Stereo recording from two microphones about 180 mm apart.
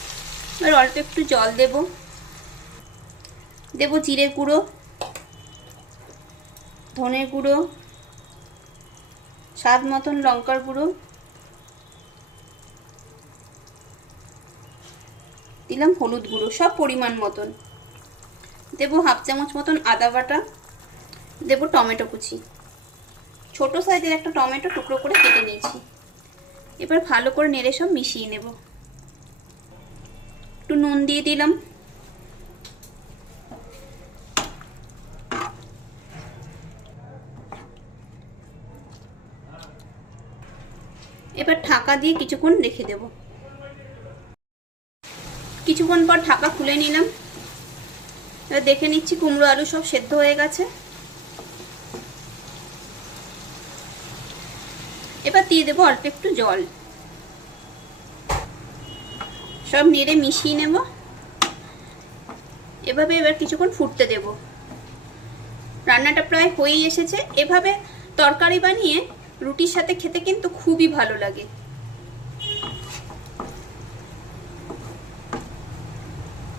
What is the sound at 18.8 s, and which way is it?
A woman's voice, 60° right (ahead or behind).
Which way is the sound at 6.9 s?
45° right (ahead or behind).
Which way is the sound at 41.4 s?
75° right (ahead or behind).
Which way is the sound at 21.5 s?
65° right (ahead or behind).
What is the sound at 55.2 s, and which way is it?
A woman's voice, 65° right (ahead or behind).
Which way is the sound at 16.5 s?
50° right (ahead or behind).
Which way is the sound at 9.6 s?
50° right (ahead or behind).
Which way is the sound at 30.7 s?
70° right (ahead or behind).